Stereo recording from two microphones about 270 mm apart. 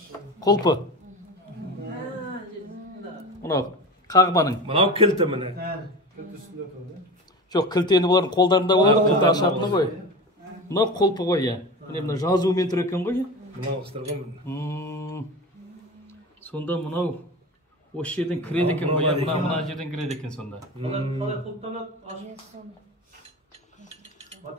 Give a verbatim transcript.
Құлпы. Мынау қағбаның. Мынау кілті міне. Жоқ, кілті енді олардың қолдарында болады, кілті ашатыны ғой. Мынау құлпы ғой, я. Міне мына жазуымен тұр екен ғой, я. Мынау қыстырға міне. Сонда мынау осы жерден кіреді екен ғой, я. Мына жерден кіреді екен сонда. Қалай құлыптанады?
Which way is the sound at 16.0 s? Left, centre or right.
Centre.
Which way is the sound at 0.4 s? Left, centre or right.
Centre.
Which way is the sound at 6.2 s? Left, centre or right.
Right.